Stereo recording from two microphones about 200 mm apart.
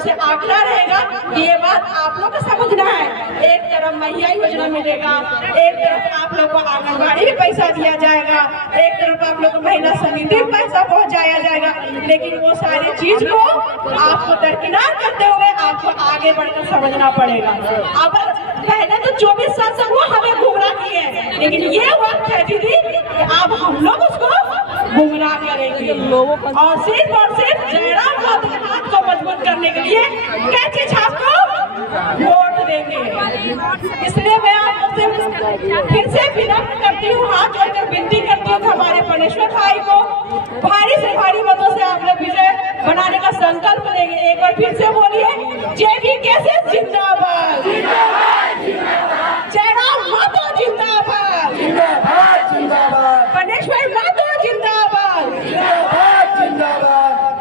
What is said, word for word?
से आग्रह रहेगा कि ये बात आप लोग को समझना है। एक तरफ महिला योजना मिलेगा, एक तरफ आप लोग को आंगनबाड़ी में पैसा दिया जाएगा, एक तरफ आप लोग को महिला समिति में पैसा पहुंचाया जाएगा, लेकिन वो सारी चीज को आपको दरकिनार करते हुए आपको आगे बढ़कर समझना पड़ेगा। अब पहले तो चौबीस साल तक वो हमें गुमराह किए, लेकिन ये वक्त है दीदी कि अब हम लोग उसको गुमराह करेंगे और सिर्फ और सिर्फ जयराम के हाथ को मजबूत करने के लिए कैसे छाप को वोट देंगे। इसलिए मैं आपसे फिर से विनम्र करती हूँ, हाथ जोड़कर विनती करती हूँ कि हमारे पनेश्वर भाई को भारी से भारी मतों से आप लोग विजय बनाने का संकल्प लेंगे। एक बार फिर से बोलिए, जेबी कैसे जिंदाबाद, जयराम माता जिंदाबाद, पनेश्वर माता जिंदाबाद।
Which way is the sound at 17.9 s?
30° right (ahead or behind).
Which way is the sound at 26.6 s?
30° right (ahead or behind).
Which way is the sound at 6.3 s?
30° right (ahead or behind).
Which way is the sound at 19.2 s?
30° right (ahead or behind).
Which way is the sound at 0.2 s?
30° right (ahead or behind).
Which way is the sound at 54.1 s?
50° right (ahead or behind).